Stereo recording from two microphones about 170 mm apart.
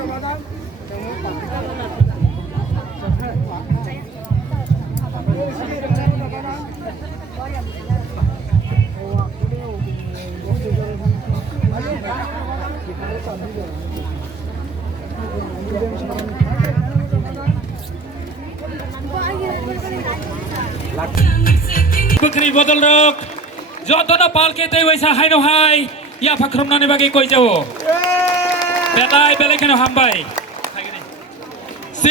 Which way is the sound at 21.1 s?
60° left (ahead or behind).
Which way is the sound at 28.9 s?
35° left (ahead or behind).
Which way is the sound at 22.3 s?
45° left (ahead or behind).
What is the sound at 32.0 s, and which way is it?
Music, 45° left (ahead or behind).